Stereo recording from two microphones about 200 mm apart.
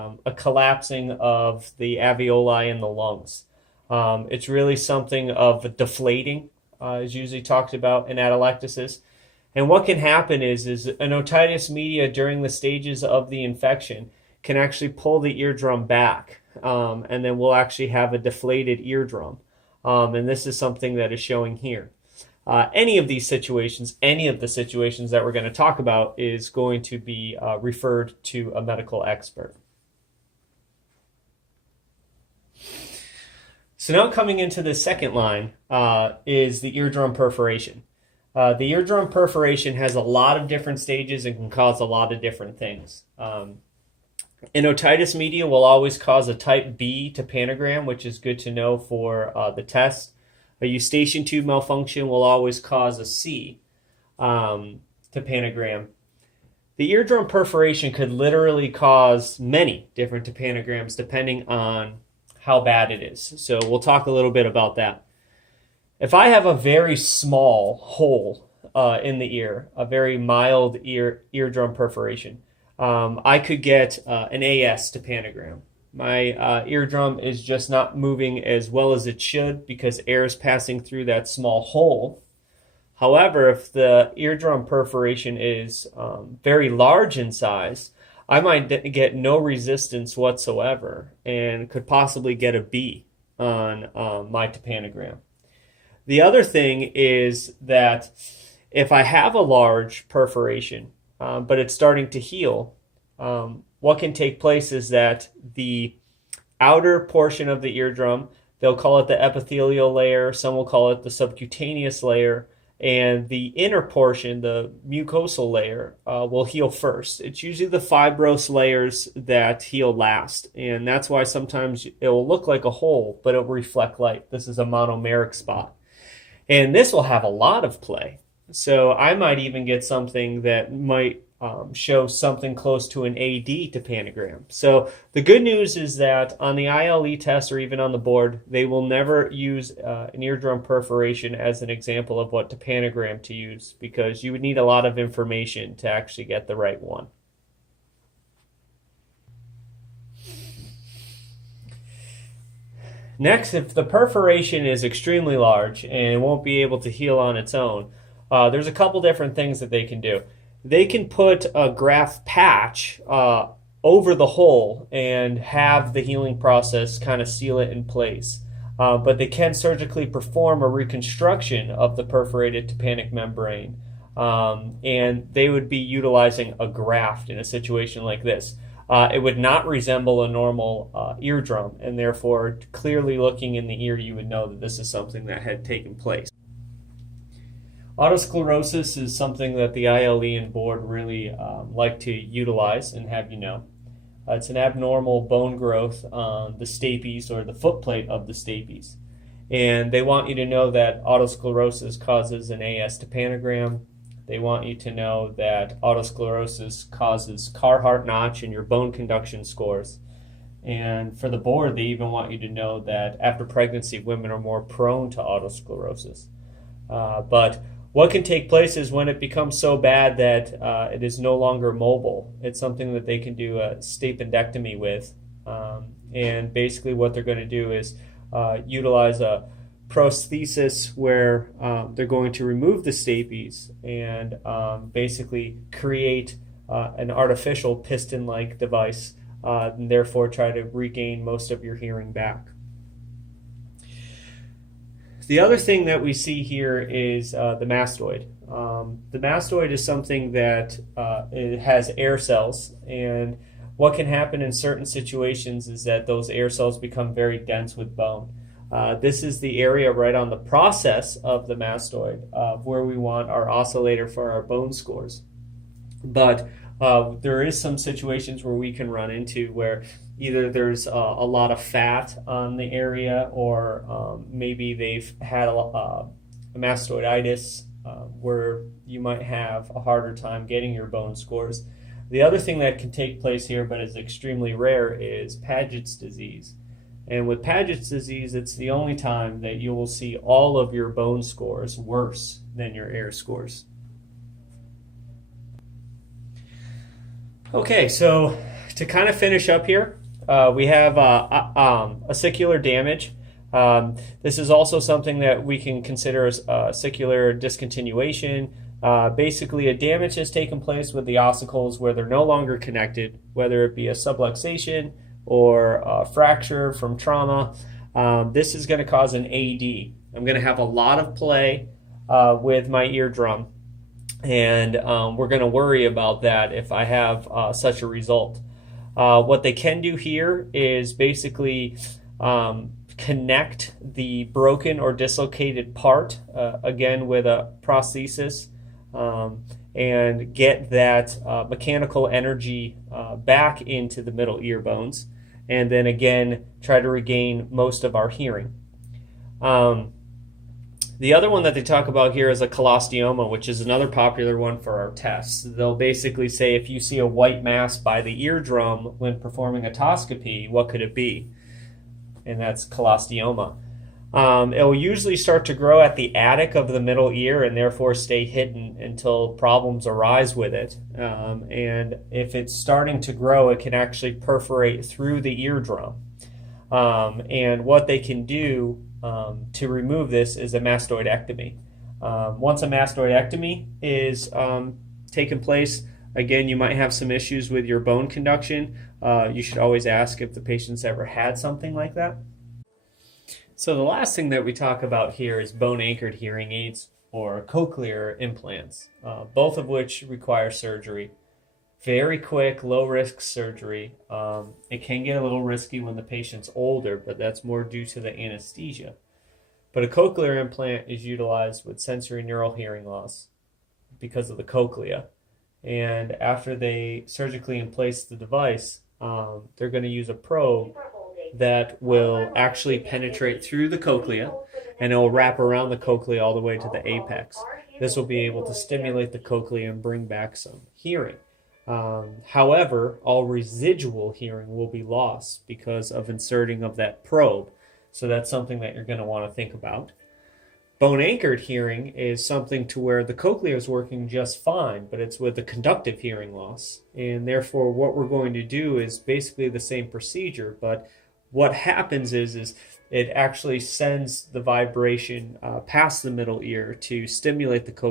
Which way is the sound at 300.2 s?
30° right (ahead or behind).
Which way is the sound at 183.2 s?
30° right (ahead or behind).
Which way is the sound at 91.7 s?
40° right (ahead or behind).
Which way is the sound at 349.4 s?
35° right (ahead or behind).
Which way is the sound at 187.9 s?
45° right (ahead or behind).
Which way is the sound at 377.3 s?
40° right (ahead or behind).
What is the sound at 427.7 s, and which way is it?
Speech, 40° right (ahead or behind).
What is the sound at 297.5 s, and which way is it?
Speech, 60° right (ahead or behind).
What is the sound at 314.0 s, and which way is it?
Speech, 20° right (ahead or behind).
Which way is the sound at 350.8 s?
40° right (ahead or behind).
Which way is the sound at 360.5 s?
40° right (ahead or behind).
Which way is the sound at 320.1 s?
50° right (ahead or behind).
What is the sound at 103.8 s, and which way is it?
Speech, 30° right (ahead or behind).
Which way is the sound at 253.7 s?
40° right (ahead or behind).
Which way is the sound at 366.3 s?
40° right (ahead or behind).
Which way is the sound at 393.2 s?
35° right (ahead or behind).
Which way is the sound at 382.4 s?
30° right (ahead or behind).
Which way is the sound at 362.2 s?
30° right (ahead or behind).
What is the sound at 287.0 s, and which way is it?
Speech, 45° right (ahead or behind).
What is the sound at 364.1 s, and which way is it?
Speech, 40° right (ahead or behind).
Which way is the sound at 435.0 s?
45° right (ahead or behind).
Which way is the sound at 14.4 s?
40° right (ahead or behind).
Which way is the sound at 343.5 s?
35° right (ahead or behind).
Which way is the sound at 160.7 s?
40° right (ahead or behind).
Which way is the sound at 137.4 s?
35° right (ahead or behind).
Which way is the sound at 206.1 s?
35° right (ahead or behind).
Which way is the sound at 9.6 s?
35° right (ahead or behind).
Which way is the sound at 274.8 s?
40° right (ahead or behind).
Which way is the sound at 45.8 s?
30° right (ahead or behind).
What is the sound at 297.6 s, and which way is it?
Speech, 50° right (ahead or behind).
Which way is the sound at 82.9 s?
40° right (ahead or behind).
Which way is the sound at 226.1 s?
40° right (ahead or behind).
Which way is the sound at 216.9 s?
40° right (ahead or behind).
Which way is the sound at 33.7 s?
40° right (ahead or behind).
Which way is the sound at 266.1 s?
50° right (ahead or behind).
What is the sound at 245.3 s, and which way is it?
Speech, 50° right (ahead or behind).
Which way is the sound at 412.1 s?
40° right (ahead or behind).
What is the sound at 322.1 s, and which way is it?
Speech, 25° right (ahead or behind).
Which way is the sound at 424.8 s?
45° right (ahead or behind).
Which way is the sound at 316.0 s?
25° right (ahead or behind).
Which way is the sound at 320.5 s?
55° right (ahead or behind).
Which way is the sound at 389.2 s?
45° right (ahead or behind).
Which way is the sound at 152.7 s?
40° right (ahead or behind).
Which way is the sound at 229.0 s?
40° right (ahead or behind).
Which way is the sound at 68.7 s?
30° right (ahead or behind).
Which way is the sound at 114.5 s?
35° right (ahead or behind).